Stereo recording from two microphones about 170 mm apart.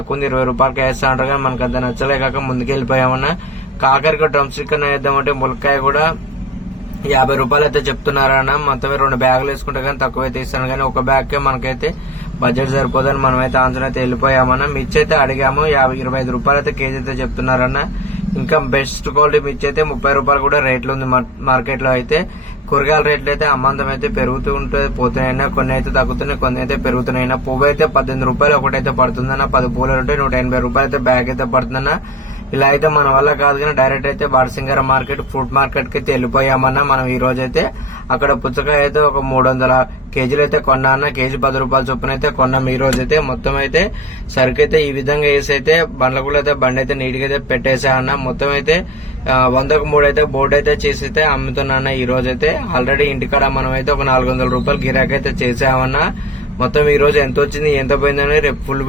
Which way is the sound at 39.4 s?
20° left (ahead or behind).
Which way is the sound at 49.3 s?
40° left (ahead or behind).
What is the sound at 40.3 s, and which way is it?
A man's voice, 50° left (ahead or behind).